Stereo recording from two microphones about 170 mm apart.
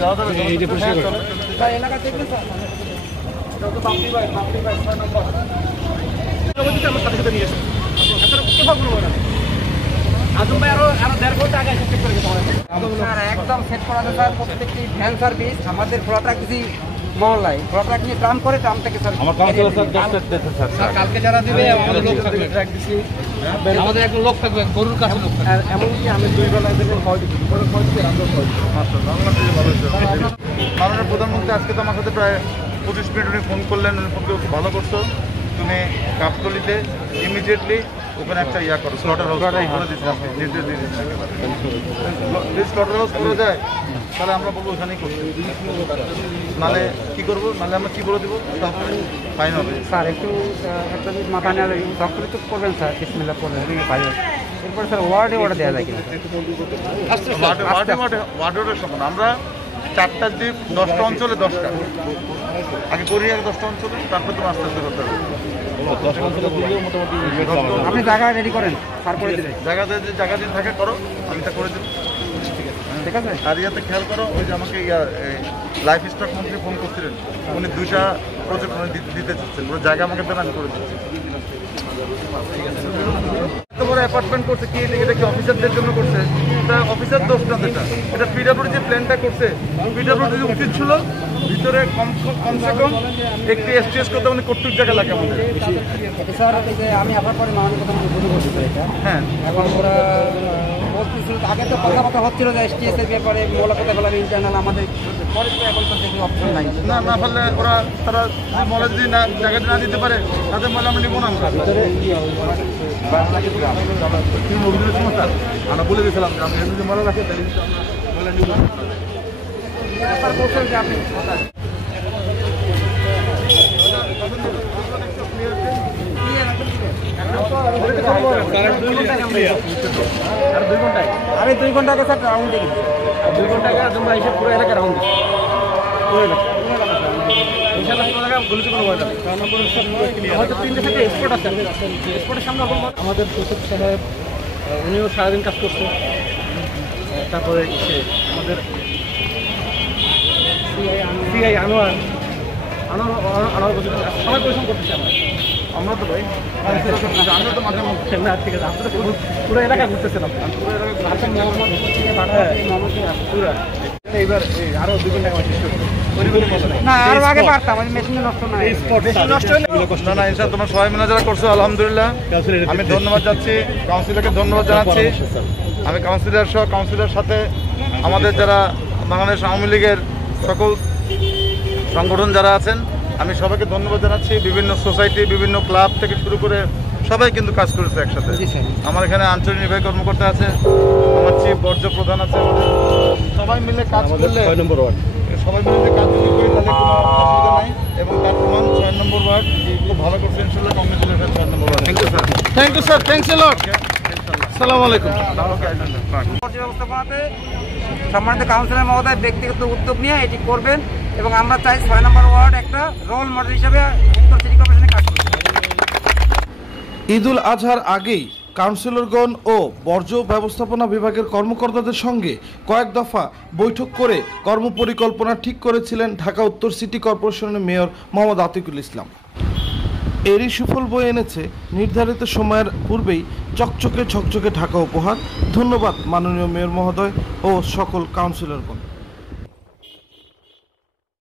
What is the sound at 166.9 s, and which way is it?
Speech, centre (ahead or behind).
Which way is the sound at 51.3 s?
5° right (ahead or behind).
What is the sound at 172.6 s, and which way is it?
A man's voice, 5° left (ahead or behind).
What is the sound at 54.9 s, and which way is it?
Speech, 10° right (ahead or behind).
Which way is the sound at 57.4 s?
10° right (ahead or behind).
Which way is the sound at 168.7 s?
60° right (ahead or behind).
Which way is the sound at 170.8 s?
Centre (ahead or behind).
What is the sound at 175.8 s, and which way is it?
Speech, 5° right (ahead or behind).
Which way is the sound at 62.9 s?
15° right (ahead or behind).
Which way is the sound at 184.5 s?
5° right (ahead or behind).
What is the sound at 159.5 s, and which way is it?
A man's voice, 10° left (ahead or behind).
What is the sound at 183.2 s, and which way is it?
Speech, 15° right (ahead or behind).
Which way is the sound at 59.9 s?
10° right (ahead or behind).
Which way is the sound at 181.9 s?
10° right (ahead or behind).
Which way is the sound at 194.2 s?
35° left (ahead or behind).